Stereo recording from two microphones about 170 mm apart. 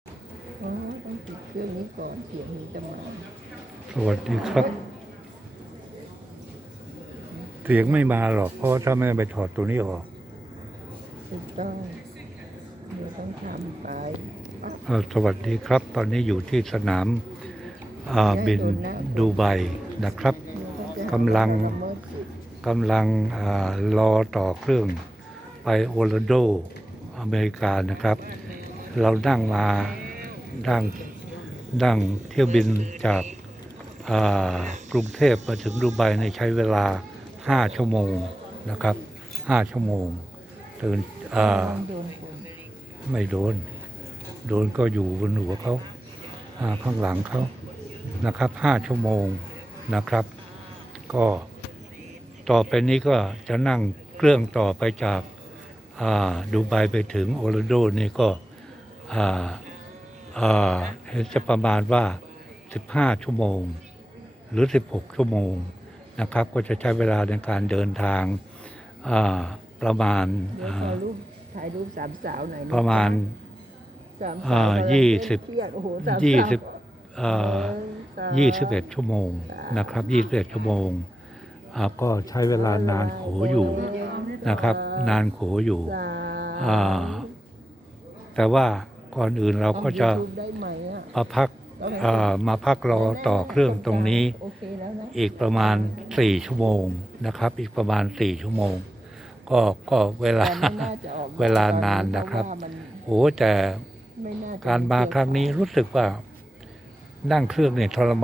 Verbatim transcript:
อ๋อต้องติดเครื่องนี้ก่อนเสียงนี้จะมาสวัสดีครับเสียงไม่มาหรอกเพราะถ้าไม่ไปถอดตัวนี้ออกถูกต้องเดี๋ยวต้องทำไปสวัสดีครับตอนนี้อยู่ที่สนามบินดูไบนะครับกำลังกำลังรอต่อเครื่องไปโอร์แลนโดอเมริกานะครับเรานั่งมานั่งนั่งเที่ยวบินจากกรุงเทพมาถึงดูไบในใช้เวลาห้าชั่วโมงนะครับห้าชั่วโมงตื่นไม่โดนโดนก็อยู่บนหัวเขาข้างหลังเขานะครับห้าชั่วโมงนะครับก็ต่อไปนี้ก็จะนั่งเครื่องต่อไปจากดูไบไปถึงโอร์แลนโดนี่ก็เห็นจะประมาณว่าสิบห้าชั่วโมงหรือสิบหกชั่วโมงนะครับก็จะใช้เวลาในการเดินทางประมาณถ่ายรูปสามสาวหน่อยประมาณยี่สิบยี่สิบยี่สิบเอ็ดชั่วโมงนะครับยี่สิบเอ็ดชั่วโมงก็ใช้เวลานานโขอยู่นะครับนานโขอยู่แต่ว่าก่อนอื่นเราก็จะมาพักมาพักรอต่อเครื่องตรงนี้อีกประมาณสี่ชั่วโมงนะครับอีกประมาณสี่ชั่วโมงก็ก็เวลาเวลานานนะครับโอ้แต่การมาครั้งนี้รู้สึกว่านั่งเครื่องเนี่ยทรมาน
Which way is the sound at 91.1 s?
Centre (ahead or behind).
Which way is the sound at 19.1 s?
Centre (ahead or behind).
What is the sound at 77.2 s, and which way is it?
A man's voice, 5° left (ahead or behind).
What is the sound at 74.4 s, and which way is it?
A man's voice, centre (ahead or behind).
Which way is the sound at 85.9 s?
60° right (ahead or behind).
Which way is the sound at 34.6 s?
45° right (ahead or behind).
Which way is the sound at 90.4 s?
80° right.